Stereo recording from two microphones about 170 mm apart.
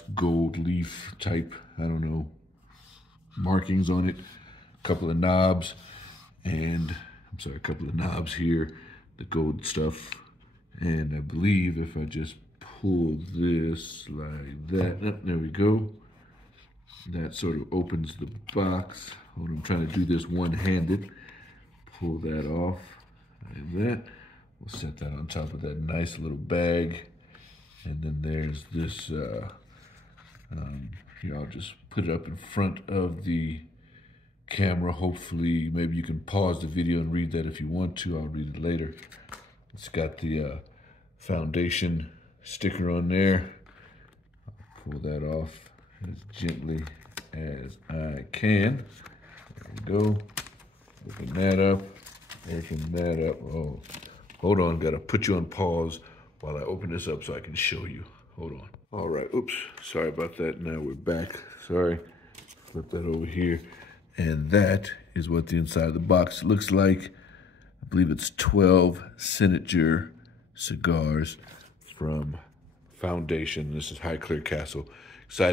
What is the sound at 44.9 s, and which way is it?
Speech, 35° left (ahead or behind).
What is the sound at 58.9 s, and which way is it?
Speech, 35° left (ahead or behind).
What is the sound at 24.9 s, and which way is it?
Speech, 25° left (ahead or behind).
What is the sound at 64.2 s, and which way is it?
Speech, 90° left.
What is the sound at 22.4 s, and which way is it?
Speech, 30° left (ahead or behind).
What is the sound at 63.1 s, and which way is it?
Speech, 45° left (ahead or behind).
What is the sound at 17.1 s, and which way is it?
Speech, 30° left (ahead or behind).